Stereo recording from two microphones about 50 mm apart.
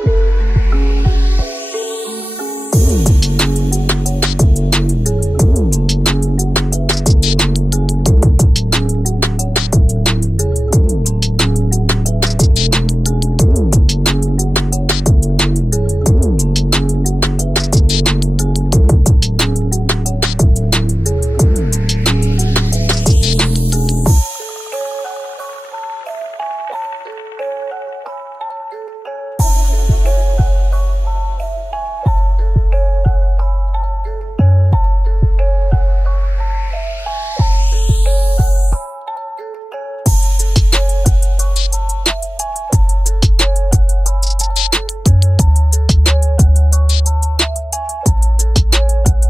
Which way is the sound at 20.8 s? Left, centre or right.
Centre.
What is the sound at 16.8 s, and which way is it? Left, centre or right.
Music, centre.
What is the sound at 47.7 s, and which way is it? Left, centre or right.
Music, centre.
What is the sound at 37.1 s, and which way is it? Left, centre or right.
Music, right.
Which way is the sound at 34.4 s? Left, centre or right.
Centre.